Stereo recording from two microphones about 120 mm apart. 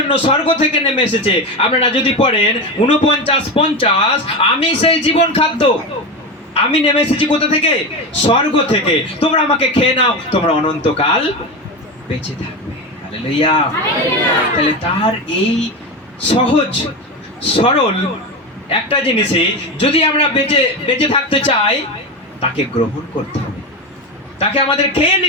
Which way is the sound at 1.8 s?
40° left (ahead or behind).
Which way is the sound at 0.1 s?
50° left (ahead or behind).